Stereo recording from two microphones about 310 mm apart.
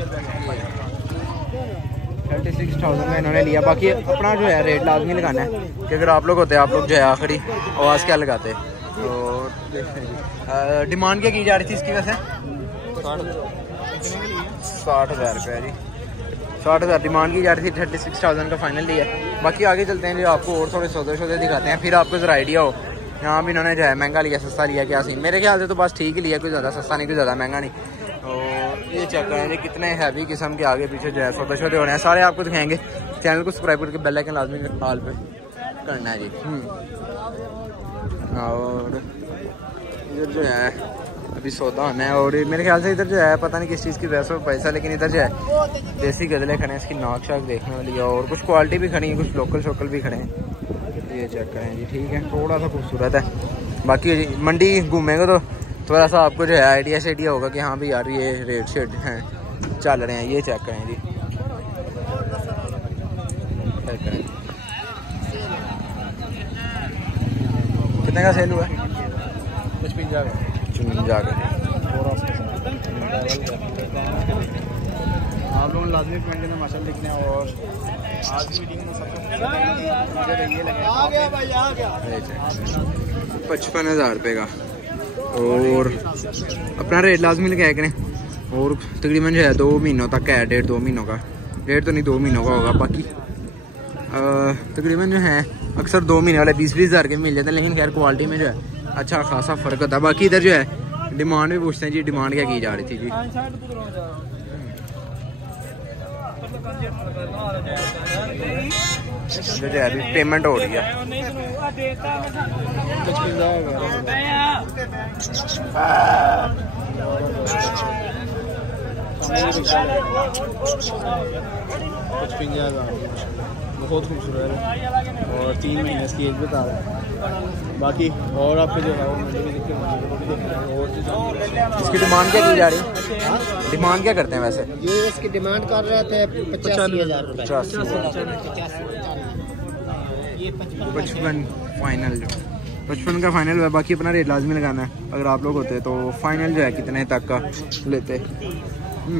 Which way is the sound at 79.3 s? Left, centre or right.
Right.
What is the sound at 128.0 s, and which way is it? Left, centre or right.
Speech, left.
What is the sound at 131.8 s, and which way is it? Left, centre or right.
Speech, centre.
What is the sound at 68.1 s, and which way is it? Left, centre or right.
Speech, centre.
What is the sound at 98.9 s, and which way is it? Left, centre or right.
Speech, centre.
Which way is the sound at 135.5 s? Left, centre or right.
Right.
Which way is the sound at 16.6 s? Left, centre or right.
Centre.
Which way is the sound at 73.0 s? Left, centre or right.
Right.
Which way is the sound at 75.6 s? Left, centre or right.
Right.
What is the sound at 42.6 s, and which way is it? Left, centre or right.
Speech, centre.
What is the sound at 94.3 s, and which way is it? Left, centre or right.
Speech, right.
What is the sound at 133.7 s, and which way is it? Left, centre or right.
Speech, centre.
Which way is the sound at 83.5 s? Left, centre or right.
Centre.